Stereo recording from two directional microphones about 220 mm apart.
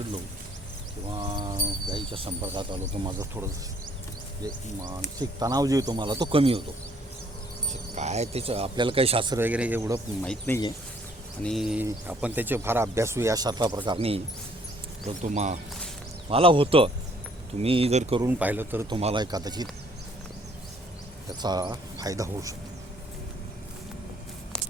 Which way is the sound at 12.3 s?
10° right (ahead or behind).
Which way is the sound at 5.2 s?
15° right (ahead or behind).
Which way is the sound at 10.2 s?
10° left (ahead or behind).